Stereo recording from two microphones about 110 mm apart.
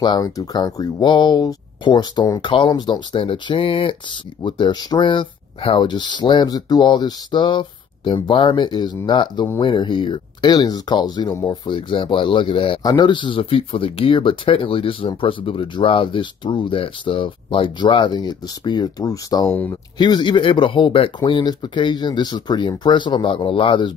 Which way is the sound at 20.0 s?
40° left (ahead or behind).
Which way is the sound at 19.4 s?
15° left (ahead or behind).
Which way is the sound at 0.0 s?
35° left (ahead or behind).